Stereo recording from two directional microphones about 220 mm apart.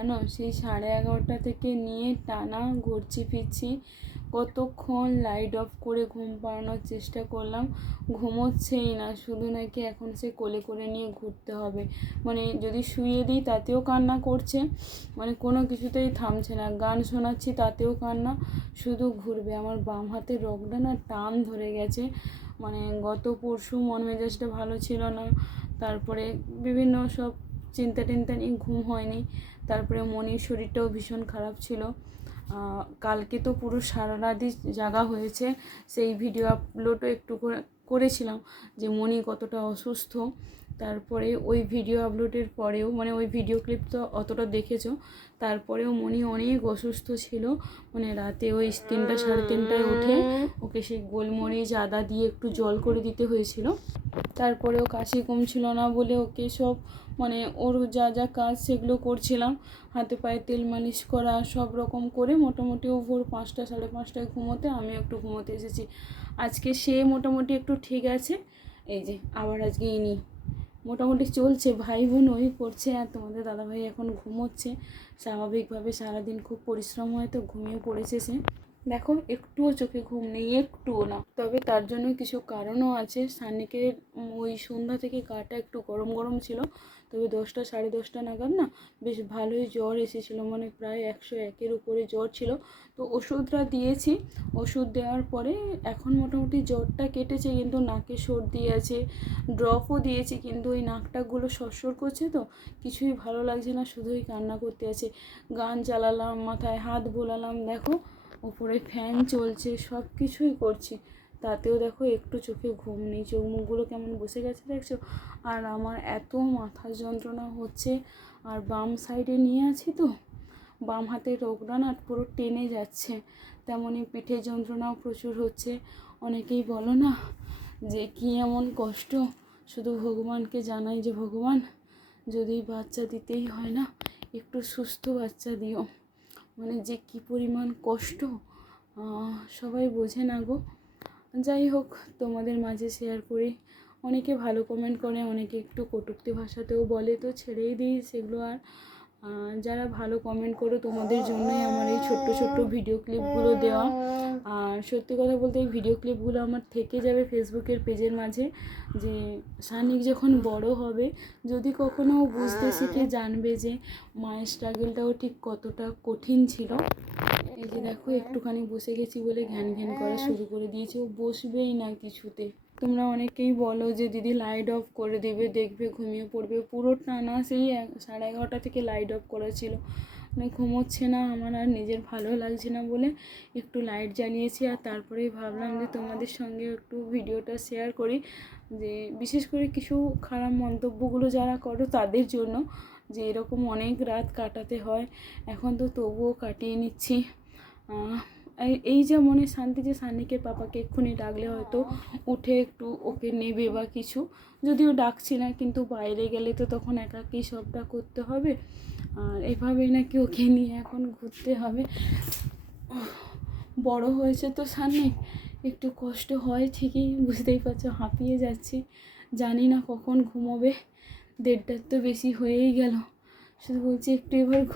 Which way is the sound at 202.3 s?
20° right (ahead or behind).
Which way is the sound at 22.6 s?
15° right (ahead or behind).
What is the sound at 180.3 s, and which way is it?
A woman's voice, 20° right (ahead or behind).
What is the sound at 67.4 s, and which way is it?
A woman's voice, 20° right (ahead or behind).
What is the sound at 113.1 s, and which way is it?
A woman's voice, 10° right (ahead or behind).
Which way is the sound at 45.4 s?
20° right (ahead or behind).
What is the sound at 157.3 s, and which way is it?
A woman's voice, 15° right (ahead or behind).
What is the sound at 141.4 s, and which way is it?
A woman's voice, 15° right (ahead or behind).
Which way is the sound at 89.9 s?
15° right (ahead or behind).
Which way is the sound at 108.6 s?
30° left (ahead or behind).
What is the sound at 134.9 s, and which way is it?
A woman's voice, 20° right (ahead or behind).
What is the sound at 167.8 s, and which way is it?
A woman's voice, 15° right (ahead or behind).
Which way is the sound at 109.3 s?
5° right (ahead or behind).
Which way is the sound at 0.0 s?
15° right (ahead or behind).